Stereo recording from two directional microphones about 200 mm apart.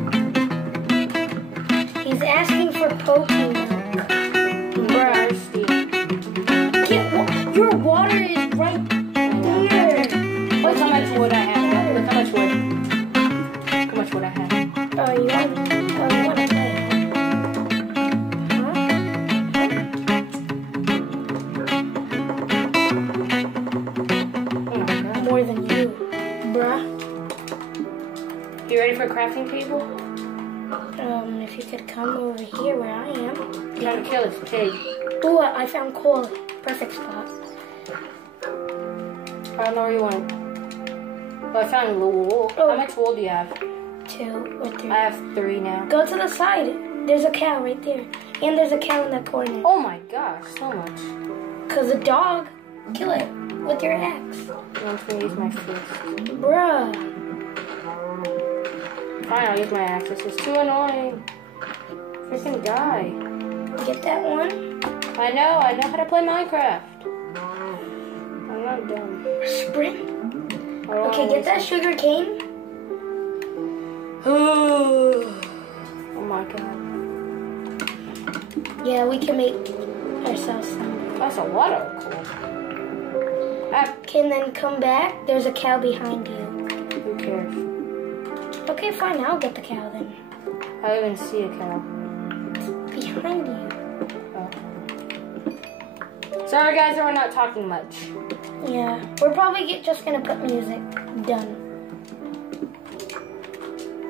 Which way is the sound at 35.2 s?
30° left (ahead or behind).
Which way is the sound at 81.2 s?
45° left (ahead or behind).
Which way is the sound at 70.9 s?
35° left (ahead or behind).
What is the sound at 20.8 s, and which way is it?
Music, centre (ahead or behind).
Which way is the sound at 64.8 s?
45° left (ahead or behind).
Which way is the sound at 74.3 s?
45° left (ahead or behind).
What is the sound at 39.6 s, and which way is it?
Speech, 50° left (ahead or behind).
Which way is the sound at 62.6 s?
45° left (ahead or behind).